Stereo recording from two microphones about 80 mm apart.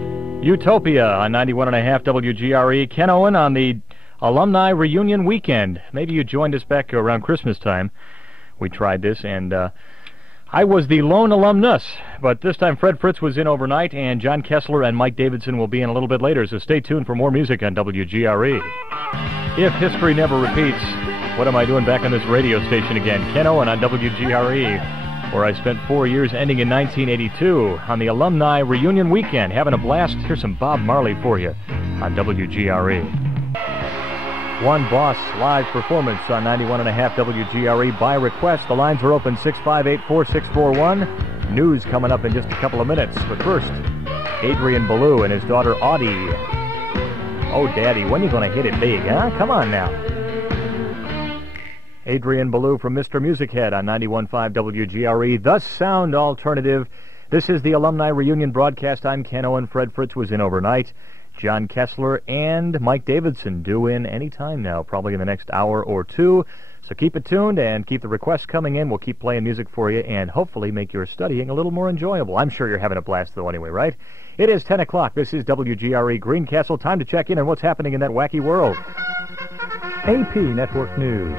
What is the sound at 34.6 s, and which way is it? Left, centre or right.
Speech, right.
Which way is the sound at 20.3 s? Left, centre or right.
Centre.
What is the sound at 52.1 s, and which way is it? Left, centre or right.
Speech, right.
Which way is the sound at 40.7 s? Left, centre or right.
Right.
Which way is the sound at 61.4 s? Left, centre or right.
Right.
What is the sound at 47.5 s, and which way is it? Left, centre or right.
Speech, right.